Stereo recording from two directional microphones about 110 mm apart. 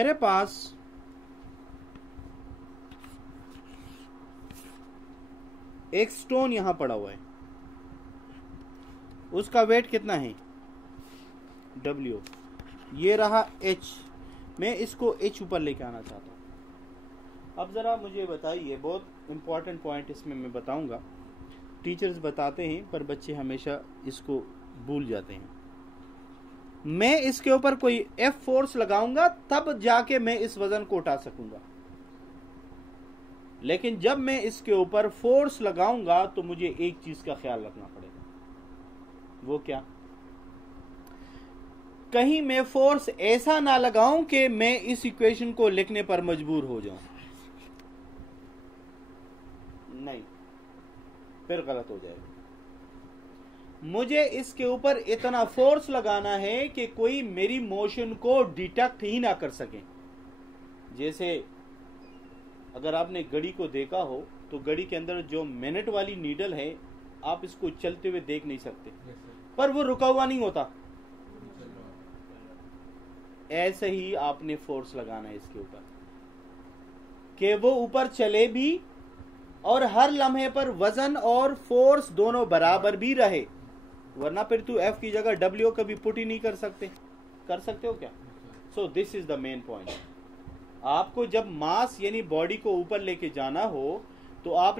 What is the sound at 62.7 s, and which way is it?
A man's voice, 15° left (ahead or behind).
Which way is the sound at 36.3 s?
5° left (ahead or behind).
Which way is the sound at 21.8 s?
30° left (ahead or behind).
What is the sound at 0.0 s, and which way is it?
Speech, 20° left (ahead or behind).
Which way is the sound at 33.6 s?
10° left (ahead or behind).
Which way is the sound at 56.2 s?
15° left (ahead or behind).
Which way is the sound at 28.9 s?
15° left (ahead or behind).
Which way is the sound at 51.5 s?
25° left (ahead or behind).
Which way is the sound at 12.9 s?
20° left (ahead or behind).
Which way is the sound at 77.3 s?
15° left (ahead or behind).